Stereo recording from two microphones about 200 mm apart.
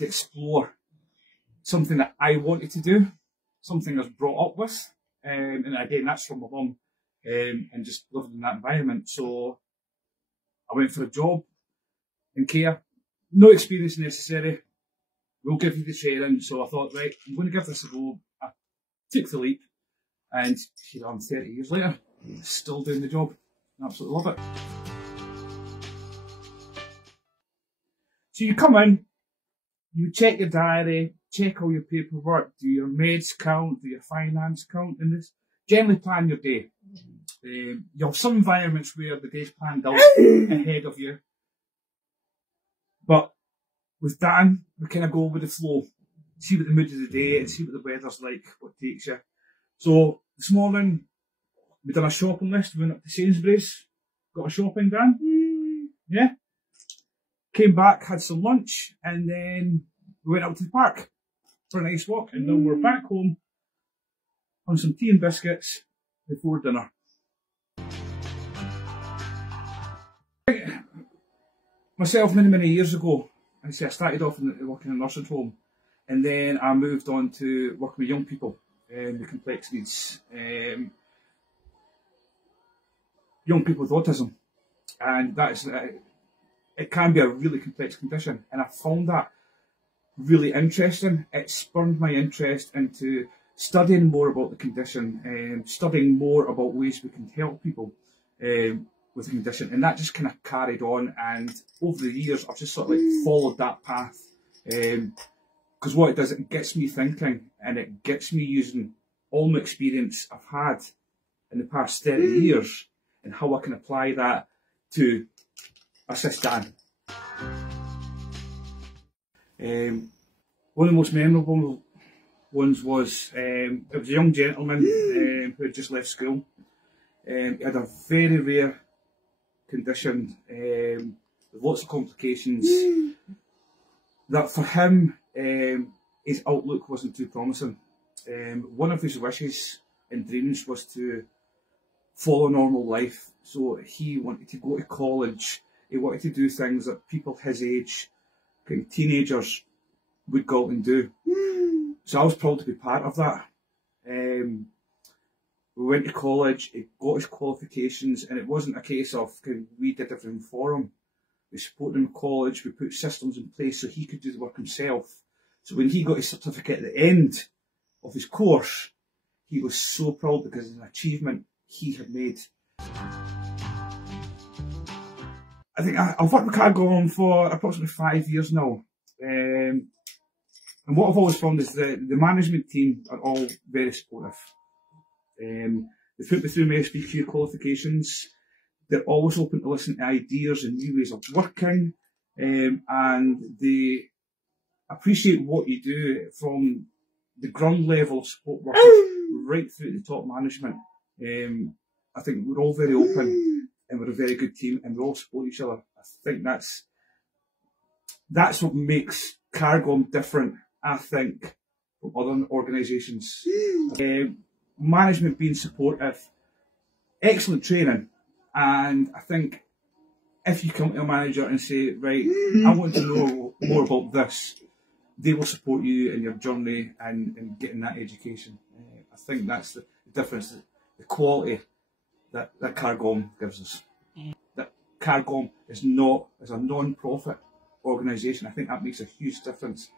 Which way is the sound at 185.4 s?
10° right (ahead or behind).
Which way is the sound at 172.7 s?
Centre (ahead or behind).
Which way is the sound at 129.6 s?
15° right (ahead or behind).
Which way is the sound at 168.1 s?
15° right (ahead or behind).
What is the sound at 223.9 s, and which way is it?
Speech, 15° right (ahead or behind).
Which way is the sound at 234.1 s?
Centre (ahead or behind).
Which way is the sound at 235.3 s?
20° right (ahead or behind).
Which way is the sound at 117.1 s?
Centre (ahead or behind).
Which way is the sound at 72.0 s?
20° right (ahead or behind).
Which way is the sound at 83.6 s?
15° right (ahead or behind).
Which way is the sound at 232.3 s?
15° right (ahead or behind).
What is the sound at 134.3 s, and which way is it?
Speech, 15° right (ahead or behind).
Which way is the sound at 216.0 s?
15° right (ahead or behind).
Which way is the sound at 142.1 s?
15° right (ahead or behind).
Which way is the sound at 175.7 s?
10° right (ahead or behind).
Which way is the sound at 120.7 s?
10° right (ahead or behind).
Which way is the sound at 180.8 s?
15° right (ahead or behind).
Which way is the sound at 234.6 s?
15° right (ahead or behind).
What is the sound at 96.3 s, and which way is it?
Speech, 15° right (ahead or behind).